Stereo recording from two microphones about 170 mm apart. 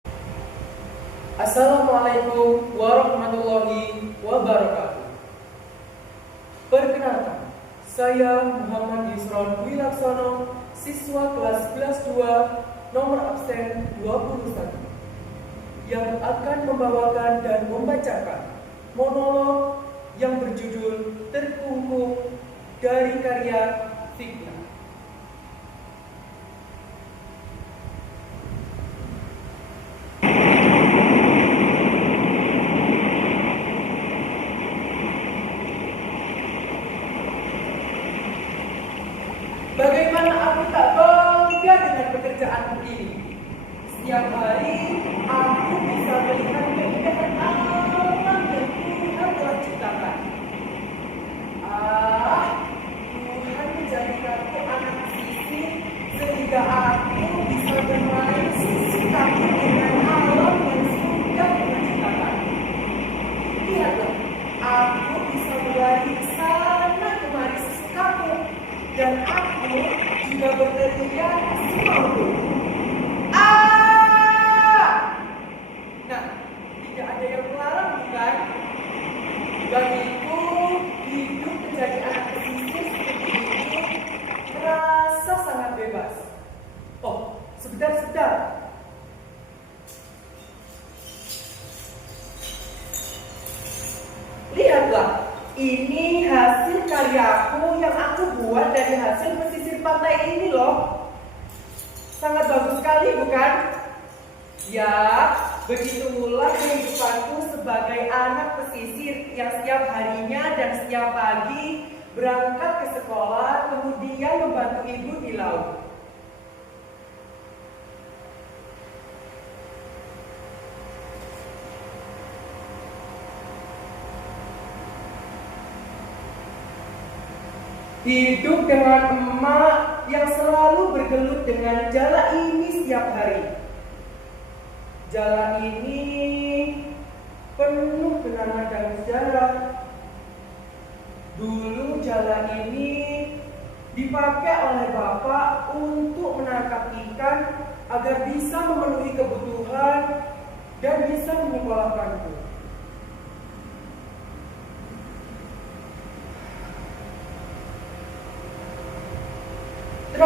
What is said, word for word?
Assalamualaikum warahmatullahi wabarakatuh. Perkenalkan, saya Muhammad Yusron Dwi Laksono, siswa kelas sebelas dua, nomor absen dua puluh satu, yang akan membawakan dan membacakan monolog yang berjudul Terkungkung dari karya Fitnah. Bagaimana aku tak bangga dengan pekerjaanku ini? Setiap hari aku bisa melihat keindahan alam yang Tuhan telah ciptakan. Ah, Tuhan menjadikanku anak sisi sehingga aku bisa bermain sisi kaki dengan alam yang sudah Tuhan ciptakan. Lihatlah, aku bisa berlari ke sana kemari sesukaku. Dan aku juga berteriak semauku. Ah! Nah, tidak ada yang melarang, bukan? Bagiku, hidup menjadi anak pesisir seperti itu terasa sangat bebas. Oh, sebentar-sebentar. Lihatlah. Ini hasil karyaku yang aku buat dari hasil pesisir pantai ini loh. Sangat bagus sekali, bukan? Ya, begitulah kehidupanku sebagai anak pesisir yang setiap harinya dan setiap pagi berangkat ke sekolah, kemudian membantu ibu di laut. Hidup dengan emak yang selalu bergelut dengan jala ini setiap hari. Jala ini penuh kenangan dan sejarah. Dulu jala ini dipakai oleh bapak untuk menangkap ikan agar bisa memenuhi kebutuhan dan bisa menyekolahkanku.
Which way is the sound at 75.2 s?
40° left (ahead or behind).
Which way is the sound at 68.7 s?
45° left (ahead or behind).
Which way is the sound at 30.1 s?
45° left (ahead or behind).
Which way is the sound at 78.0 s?
40° left (ahead or behind).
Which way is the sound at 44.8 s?
40° left (ahead or behind).